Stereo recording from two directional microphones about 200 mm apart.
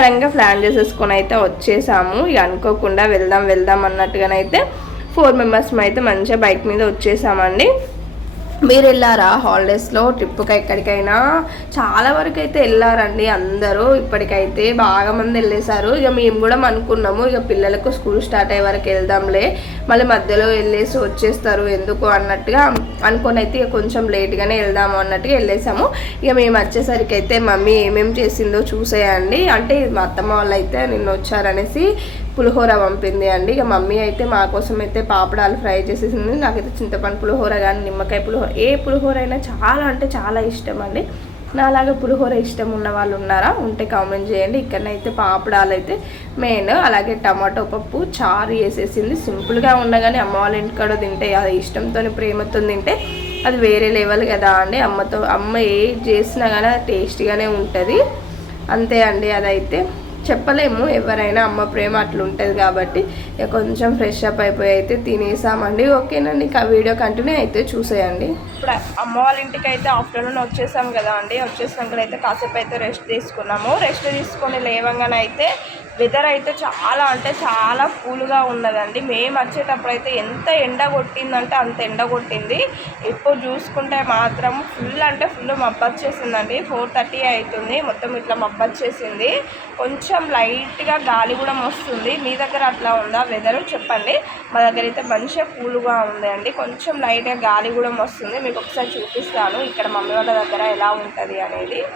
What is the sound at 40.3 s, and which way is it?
Speech, 5° left (ahead or behind).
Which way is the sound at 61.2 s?
5° left (ahead or behind).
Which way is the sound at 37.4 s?
5° left (ahead or behind).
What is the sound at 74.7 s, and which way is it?
A woman's voice, 15° left (ahead or behind).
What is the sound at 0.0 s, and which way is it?
A woman's voice, 5° left (ahead or behind).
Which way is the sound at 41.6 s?
Centre (ahead or behind).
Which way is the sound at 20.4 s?
Centre (ahead or behind).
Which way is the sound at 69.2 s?
10° left (ahead or behind).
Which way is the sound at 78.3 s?
5° left (ahead or behind).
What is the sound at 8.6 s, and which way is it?
A woman's voice, 20° left (ahead or behind).